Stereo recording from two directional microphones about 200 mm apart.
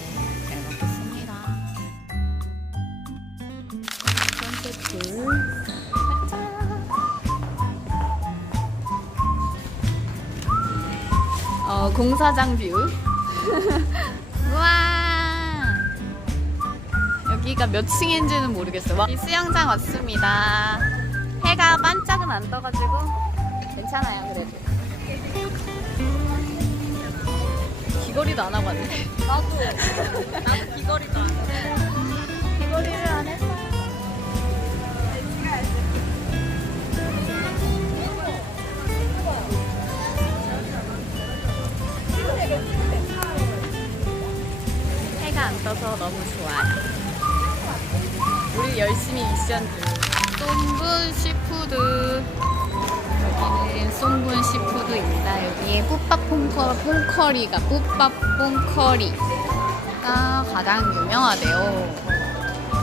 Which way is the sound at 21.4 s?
5° right (ahead or behind).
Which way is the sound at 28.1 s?
5° right (ahead or behind).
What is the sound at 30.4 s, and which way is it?
Speech, 60° left (ahead or behind).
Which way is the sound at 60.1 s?
15° left (ahead or behind).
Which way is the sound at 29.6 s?
10° left (ahead or behind).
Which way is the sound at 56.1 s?
5° left (ahead or behind).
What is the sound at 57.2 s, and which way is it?
Speech, 20° left (ahead or behind).